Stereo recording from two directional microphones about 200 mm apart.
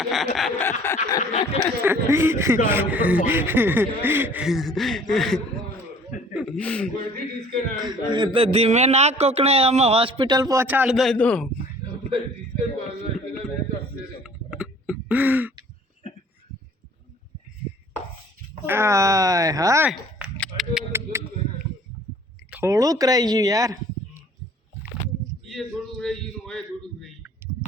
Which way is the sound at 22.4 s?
5° right (ahead or behind).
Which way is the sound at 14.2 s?
5° right (ahead or behind).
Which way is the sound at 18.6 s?
10° right (ahead or behind).